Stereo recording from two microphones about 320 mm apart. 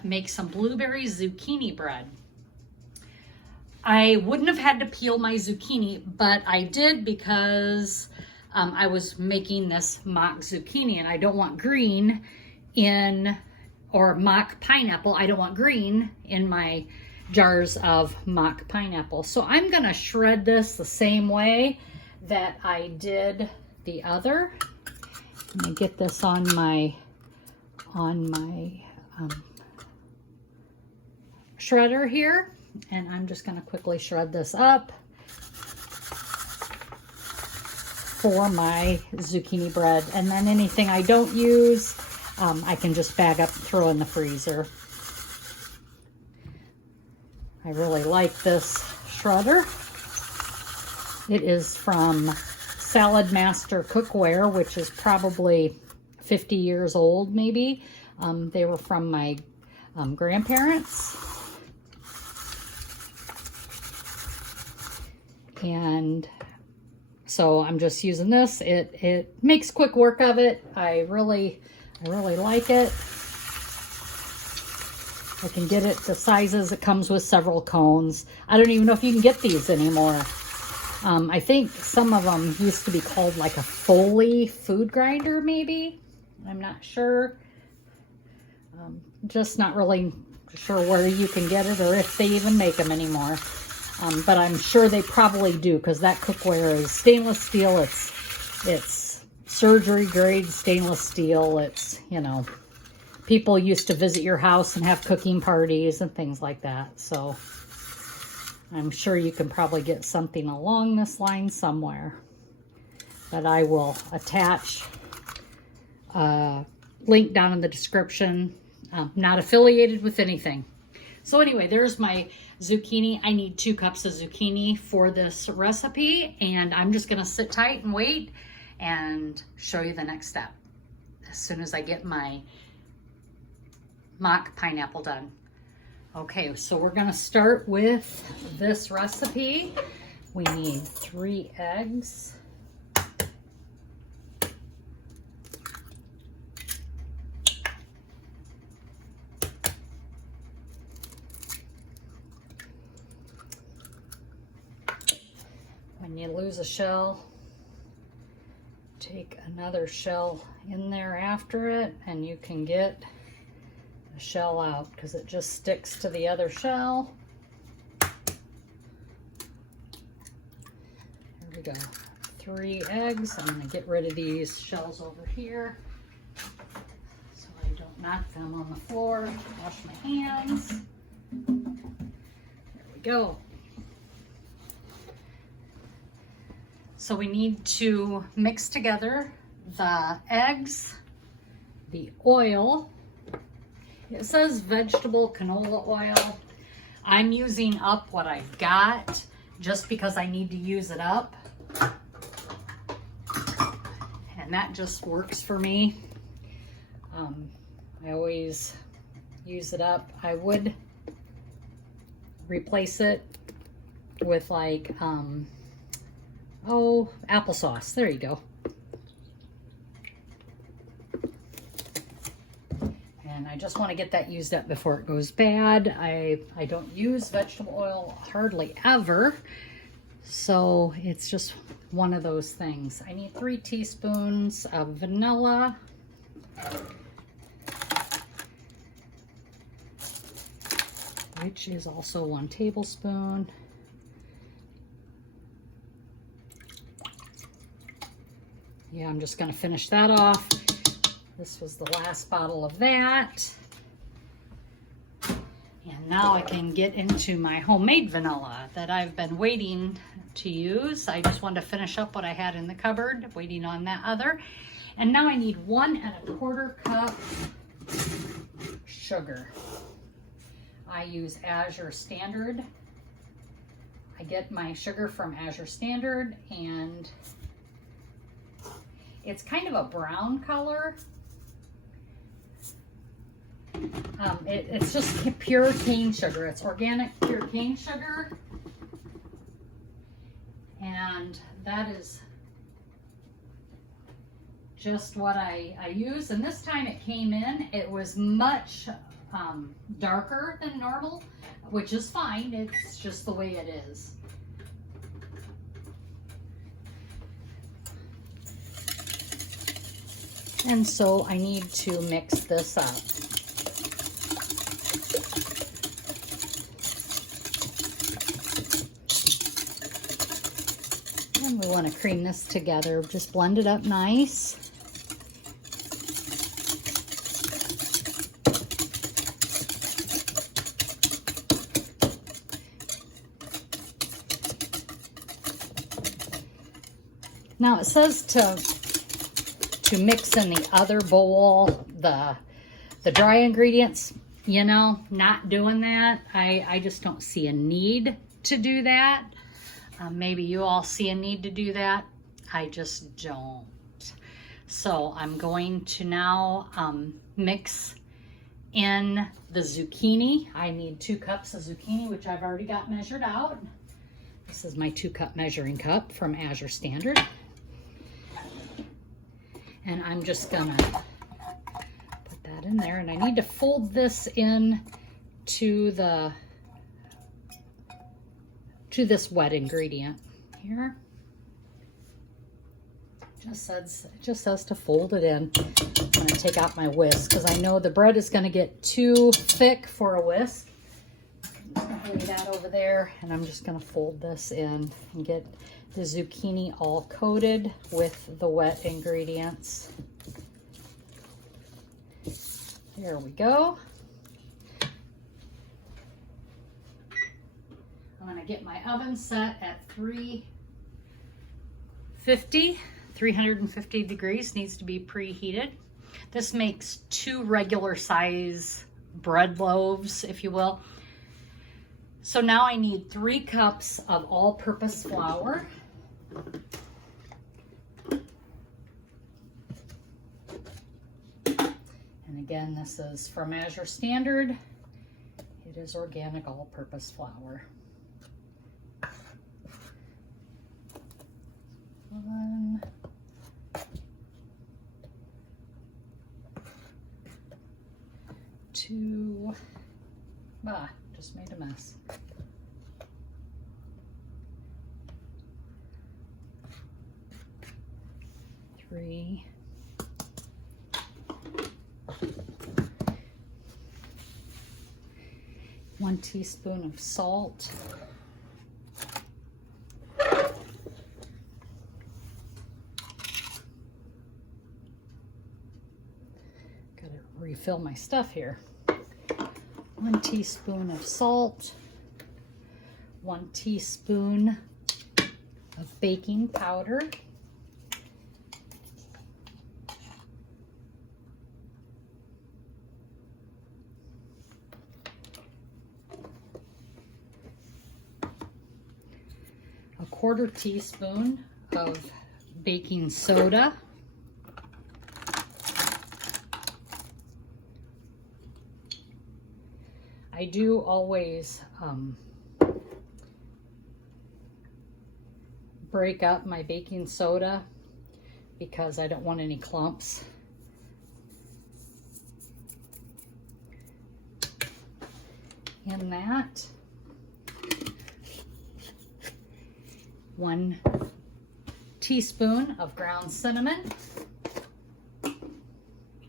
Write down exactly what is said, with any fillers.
make some blueberry zucchini bread. I wouldn't have had to peel my zucchini, but I did because um, I was making this mock zucchini, and I don't want green in, or mock pineapple, I don't want green in my jars of mock pineapple. So I'm gonna shred this the same way that I did the other. I'm gonna get this on my, on my um, shredder here, and I'm just gonna quickly shred this up for my zucchini bread. And then anything I don't use, um, I can just bag up and throw in the freezer. I really like this shredder. It is from Salad Master Cookware, which is probably fifty years old, maybe. Um, they were from my um, grandparents. And so I'm just using this. It it makes quick work of it. I really, I really like it. I can get it the sizes. It comes with several cones. I don't even know if you can get these anymore. Um, I think some of them used to be called like a Foley food grinder, maybe. I'm not sure. Um, just not really sure where you can get it or if they even make them anymore. Um, but I'm sure they probably do, because that cookware is stainless steel. It's it's surgery grade stainless steel. It's, you know, people used to visit your house and have cooking parties and things like that. So I'm sure you can probably get something along this line somewhere. But I will attach a link down in the description. Um, not affiliated with anything. So anyway, there's my zucchini. I need two cups of zucchini for this recipe, and I'm just gonna sit tight and wait and show you the next step as soon as I get my mock pineapple done. Okay, so we're gonna start with this recipe. We need three eggs. When you lose a shell, take another shell in there after it, and you can get the shell out because it just sticks to the other shell. There we go. Three eggs. I'm going to get rid of these shells over here so I don't knock them on the floor. Wash my hands. There we go. So we need to mix together the eggs, the oil. It says vegetable canola oil. I'm using up what I've got just because I need to use it up. And that just works for me. Um, I always use it up. I would replace it with like, um, oh, applesauce. There you go. And I just want to get that used up before it goes bad. I, I don't use vegetable oil hardly ever. So it's just one of those things. I need three teaspoons of vanilla. Which is also one tablespoon. Yeah, I'm just gonna finish that off. This was the last bottle of that. And now I can get into my homemade vanilla that I've been waiting to use. I just wanted to finish up what I had in the cupboard, waiting on that other. And now I need one and a quarter cup sugar. I use Azure Standard. I get my sugar from Azure Standard, and It's kind of a brown color. Um, it, it's just pure cane sugar. It's organic pure cane sugar. And that is just what I, I use. And this time it came in, it was much um, darker than normal, which is fine. It's just the way it is. And so I need to mix this up. And we want to cream this together. Just blend it up nice. Now it says to to mix in the other bowl the the dry ingredients. You know, not doing that. I, I just don't see a need to do that. Um, maybe you all see a need to do that. I just don't. So I'm going to now um, mix in the zucchini. I need two cups of zucchini, which I've already got measured out. This is my two cup measuring cup from Azure Standard. And I'm just gonna put that in there, and I need to fold this in to the to this wet ingredient here. Just says it just says to fold it in. I'm gonna take out my whisk because I know the bread is gonna get too thick for a whisk. I'm just gonna lay that over there, and I'm just gonna fold this in and get the zucchini all coated with the wet ingredients. There we go. I'm gonna get my oven set at three fifty. three hundred fifty degrees, needs to be preheated. This makes two regular size bread loaves, if you will. So now I need three cups of all-purpose flour. And again, this is from Azure Standard. It is organic all-purpose flour. One. Two. Bah, just made a mess. Three. One teaspoon of salt. Gotta refill my stuff here. One teaspoon of salt. One teaspoon of baking powder. Quarter teaspoon of baking soda, I do always um, break up my baking soda because I don't want any clumps. In that. One teaspoon of ground cinnamon.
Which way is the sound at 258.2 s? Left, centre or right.
Centre.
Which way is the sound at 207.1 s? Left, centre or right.
Left.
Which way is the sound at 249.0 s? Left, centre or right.
Left.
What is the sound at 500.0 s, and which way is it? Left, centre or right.
A woman's voice, left.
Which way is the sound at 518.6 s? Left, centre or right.
Left.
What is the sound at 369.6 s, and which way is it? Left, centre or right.
A woman's voice, left.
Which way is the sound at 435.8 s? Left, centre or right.
Left.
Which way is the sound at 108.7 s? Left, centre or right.
Centre.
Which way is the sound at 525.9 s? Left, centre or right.
Left.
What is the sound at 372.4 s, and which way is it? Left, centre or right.
Dishes, left.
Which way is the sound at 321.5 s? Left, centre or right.
Left.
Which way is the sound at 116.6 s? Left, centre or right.
Left.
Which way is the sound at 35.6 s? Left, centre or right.
Centre.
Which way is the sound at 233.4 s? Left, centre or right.
Left.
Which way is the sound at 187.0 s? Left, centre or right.
Centre.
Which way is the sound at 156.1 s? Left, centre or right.
Left.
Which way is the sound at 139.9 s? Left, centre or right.
Left.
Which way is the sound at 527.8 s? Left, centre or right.
Left.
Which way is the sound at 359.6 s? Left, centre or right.
Left.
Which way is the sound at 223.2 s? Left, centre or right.
Left.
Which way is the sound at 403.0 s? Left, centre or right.
Left.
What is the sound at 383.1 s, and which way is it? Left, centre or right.
Speech, left.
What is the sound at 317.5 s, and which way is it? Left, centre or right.
Sewing machine, centre.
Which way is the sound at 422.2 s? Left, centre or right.
Centre.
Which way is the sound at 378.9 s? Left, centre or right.
Left.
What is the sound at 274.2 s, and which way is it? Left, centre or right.
A woman's voice, left.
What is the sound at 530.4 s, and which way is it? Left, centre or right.
Speech, left.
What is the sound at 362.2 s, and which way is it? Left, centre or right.
A woman's voice, left.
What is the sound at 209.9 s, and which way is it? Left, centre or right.
Speech, left.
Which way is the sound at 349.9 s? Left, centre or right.
Centre.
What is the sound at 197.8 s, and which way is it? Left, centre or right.
Speech, centre.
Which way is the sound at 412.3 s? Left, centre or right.
Left.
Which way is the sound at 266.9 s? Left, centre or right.
Left.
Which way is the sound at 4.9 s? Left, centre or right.
Centre.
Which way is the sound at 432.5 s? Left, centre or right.
Left.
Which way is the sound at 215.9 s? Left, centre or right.
Left.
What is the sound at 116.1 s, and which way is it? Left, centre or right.
Speech, left.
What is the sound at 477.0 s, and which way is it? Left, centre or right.
A woman's voice, left.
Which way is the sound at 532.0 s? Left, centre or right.
Left.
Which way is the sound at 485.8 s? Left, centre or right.
Left.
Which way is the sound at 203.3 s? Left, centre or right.
Centre.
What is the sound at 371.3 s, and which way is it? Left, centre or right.
Stir, centre.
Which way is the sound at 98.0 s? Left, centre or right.
Centre.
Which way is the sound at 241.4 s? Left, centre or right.
Left.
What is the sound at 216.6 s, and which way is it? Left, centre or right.
Speech, left.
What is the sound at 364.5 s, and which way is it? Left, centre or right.
A woman's voice, left.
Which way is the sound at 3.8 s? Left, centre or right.
Centre.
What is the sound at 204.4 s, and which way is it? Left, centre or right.
Speech, centre.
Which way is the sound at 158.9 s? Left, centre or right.
Left.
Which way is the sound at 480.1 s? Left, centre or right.
Left.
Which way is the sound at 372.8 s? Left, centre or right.
Left.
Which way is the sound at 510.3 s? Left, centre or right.
Left.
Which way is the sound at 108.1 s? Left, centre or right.
Centre.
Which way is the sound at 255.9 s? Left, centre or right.
Centre.